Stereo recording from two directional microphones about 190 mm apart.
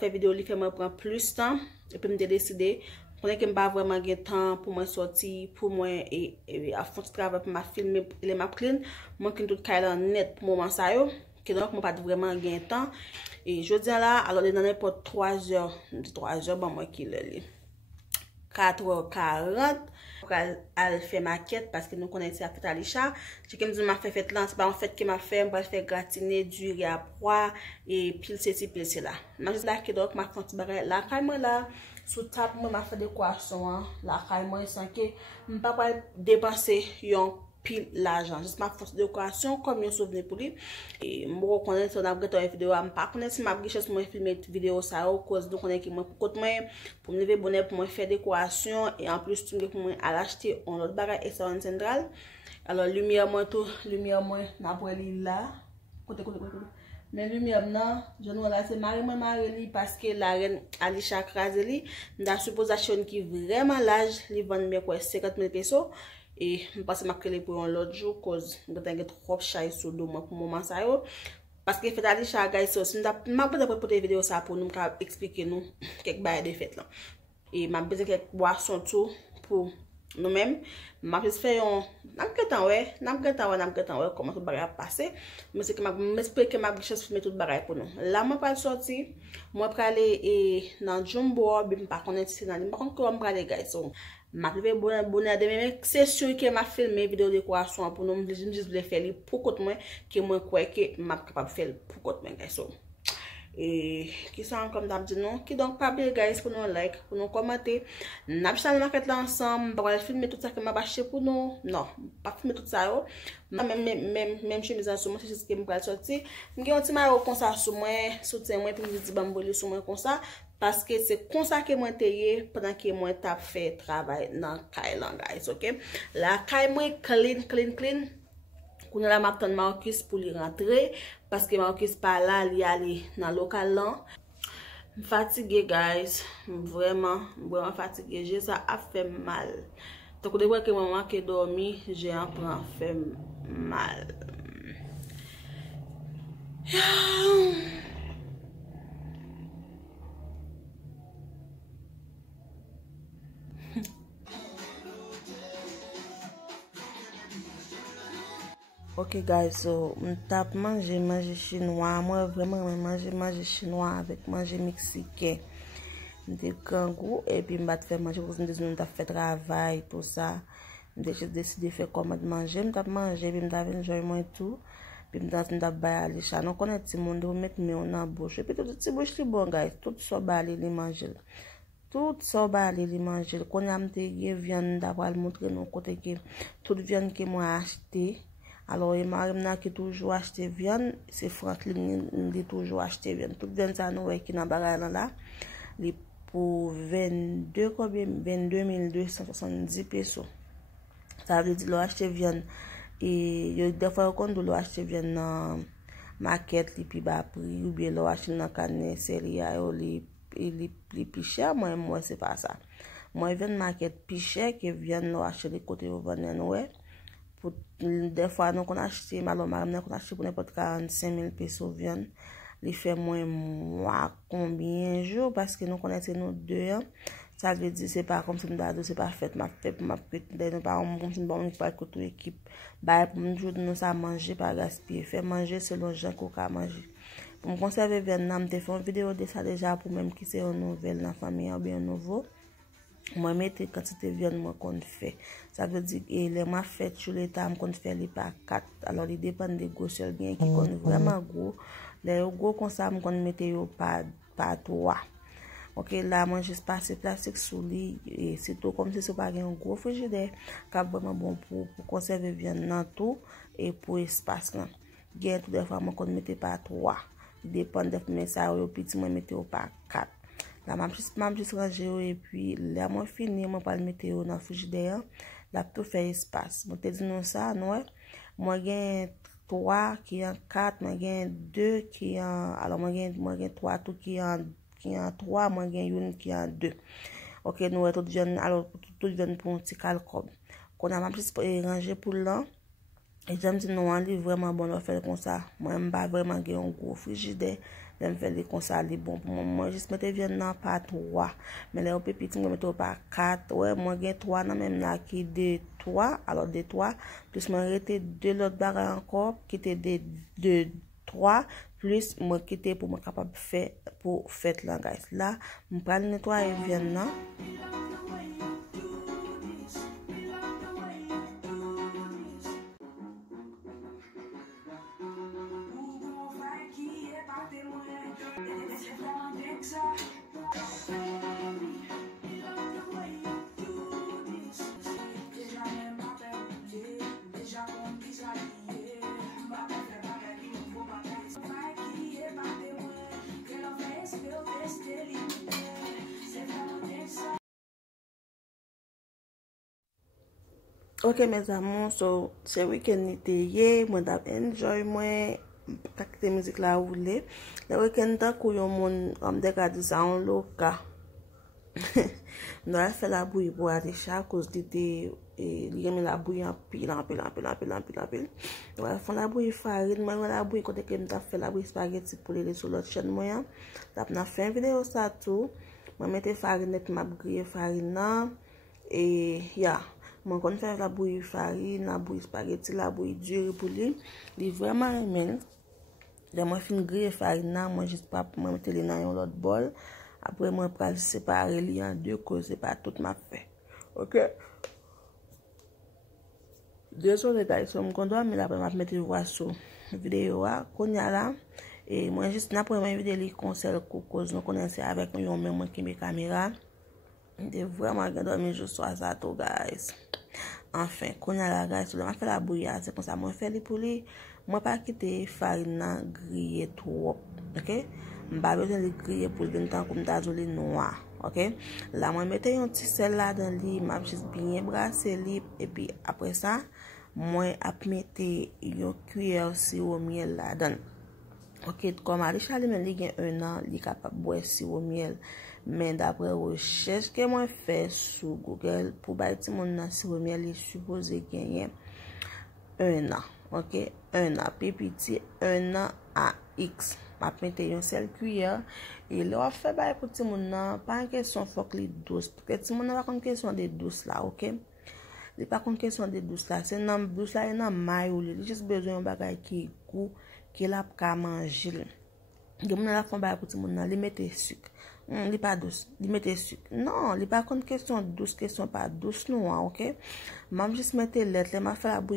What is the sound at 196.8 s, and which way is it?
Speech, 10° left (ahead or behind).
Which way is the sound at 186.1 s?
10° left (ahead or behind).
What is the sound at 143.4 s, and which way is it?
Grunt, 5° left (ahead or behind).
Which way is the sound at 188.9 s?
20° left (ahead or behind).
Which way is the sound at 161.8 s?
20° left (ahead or behind).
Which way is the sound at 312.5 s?
15° left (ahead or behind).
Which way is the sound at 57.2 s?
30° left (ahead or behind).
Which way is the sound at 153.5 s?
Centre (ahead or behind).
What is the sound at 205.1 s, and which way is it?
Speech, 20° left (ahead or behind).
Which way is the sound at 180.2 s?
25° left (ahead or behind).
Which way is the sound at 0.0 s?
Centre (ahead or behind).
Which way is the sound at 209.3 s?
20° left (ahead or behind).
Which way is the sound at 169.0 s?
20° left (ahead or behind).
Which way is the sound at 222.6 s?
10° left (ahead or behind).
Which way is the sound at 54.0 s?
20° left (ahead or behind).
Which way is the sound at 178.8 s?
10° left (ahead or behind).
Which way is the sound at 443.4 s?
15° left (ahead or behind).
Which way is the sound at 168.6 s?
10° left (ahead or behind).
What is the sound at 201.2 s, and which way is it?
Speech, 10° left (ahead or behind).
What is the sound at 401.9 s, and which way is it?
Speech, 15° left (ahead or behind).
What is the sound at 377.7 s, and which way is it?
Speech, 20° left (ahead or behind).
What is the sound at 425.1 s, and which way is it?
Speech, 15° left (ahead or behind).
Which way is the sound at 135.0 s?
Centre (ahead or behind).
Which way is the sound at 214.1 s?
10° left (ahead or behind).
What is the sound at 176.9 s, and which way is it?
Speech, 10° left (ahead or behind).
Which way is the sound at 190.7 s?
10° left (ahead or behind).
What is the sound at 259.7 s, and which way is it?
Speech, 10° left (ahead or behind).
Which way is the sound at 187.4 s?
20° left (ahead or behind).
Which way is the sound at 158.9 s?
15° left (ahead or behind).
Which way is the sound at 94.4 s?
5° right (ahead or behind).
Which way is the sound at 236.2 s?
15° left (ahead or behind).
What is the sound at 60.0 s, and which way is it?
A woman's voice, centre (ahead or behind).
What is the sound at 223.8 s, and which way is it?
Speech, 15° left (ahead or behind).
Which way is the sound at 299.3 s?
5° left (ahead or behind).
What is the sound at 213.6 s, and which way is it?
Speech, 20° left (ahead or behind).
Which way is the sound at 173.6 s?
10° left (ahead or behind).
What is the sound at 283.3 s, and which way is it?
Speech, 15° left (ahead or behind).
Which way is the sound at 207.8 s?
20° left (ahead or behind).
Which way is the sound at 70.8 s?
Centre (ahead or behind).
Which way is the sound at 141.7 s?
Centre (ahead or behind).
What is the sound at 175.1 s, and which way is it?
Speech, 20° left (ahead or behind).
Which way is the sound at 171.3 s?
10° left (ahead or behind).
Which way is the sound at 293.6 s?
5° left (ahead or behind).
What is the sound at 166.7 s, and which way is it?
Speech, 25° left (ahead or behind).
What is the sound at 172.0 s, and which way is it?
Speech, 25° left (ahead or behind).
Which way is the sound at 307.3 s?
10° left (ahead or behind).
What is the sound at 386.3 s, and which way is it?
Speech, 10° left (ahead or behind).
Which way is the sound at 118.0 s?
Centre (ahead or behind).